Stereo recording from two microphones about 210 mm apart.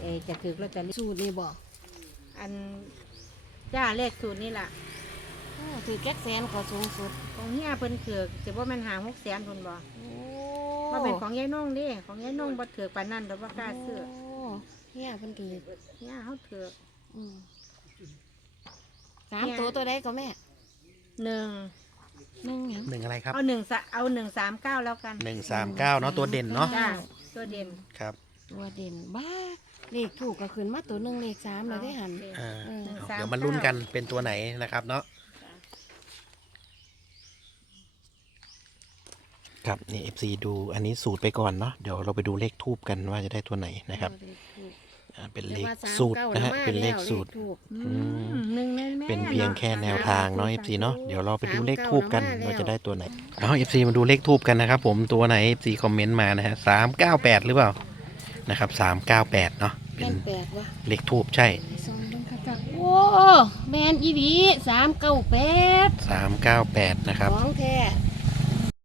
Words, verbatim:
เอจะถือลอตเตอรี่สูตรนี่บ่อันจ้าเลขสูตรนี่ล่ะถือแก๊กแสนก็สูงสุดของเฮียเพิ่นถือจะว่ามันหาหกแสนเพิ่นบ่มาเป็นของยายน้องดิของยายน้องบ่ถือปานนั้นดอกบ่กล้าซื้อเฮียเพิ่นถือเฮียเฮาถืออือสามตัวตัวใดก็แม่หนึ่งหนึ่งหยังหนึ่งอะไรครับเอาหนึ่งเอาหนึ่งสามเก้าแล้วกันหนึ่งสามเก้าเนาะตัวเด่นเนาะตัวเด่นครับตัวเด่นบ้าเลขถูกก็ขึ้นมาตัวหนึ่งเลขสามเลยได้หันเดี๋ยวมันลุ้นกันเป็นตัวไหนนะครับเนาะครับนี่ เอฟ ซี ดูอันนี้สูตรไปก่อนเนาะเดี๋ยวเราไปดูเลขทูบกันว่าจะได้ตัวไหนนะครับเป็นเลขสูตรนะฮะเป็นเลขสูตรเป็นเพียงแค่แนวทางเนาะ เอฟ ซี เนาะเดี๋ยวเราไปดูเลขทูบกันว่าจะได้ตัวไหนเอา เอฟ ซี มาดูเลขทูบกันนะครับผมตัวไหน เอฟ ซี คอมเมนต์มานะฮะสามเก้าแปดหรือเปล่านะครับสามเก้าแปดเนาะเป็นเลขทูบใช่โอ้แมนอีวีสามเก้าแปดสามเก้าแปดนะครับของแท้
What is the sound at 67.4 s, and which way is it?
Speech, 35° left (ahead or behind).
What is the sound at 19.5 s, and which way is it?
Speech, 30° left (ahead or behind).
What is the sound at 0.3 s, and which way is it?
Speech, 20° left (ahead or behind).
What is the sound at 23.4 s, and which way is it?
Speech, 5° left (ahead or behind).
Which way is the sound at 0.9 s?
40° left (ahead or behind).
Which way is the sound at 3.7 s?
5° left (ahead or behind).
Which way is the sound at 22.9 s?
10° right (ahead or behind).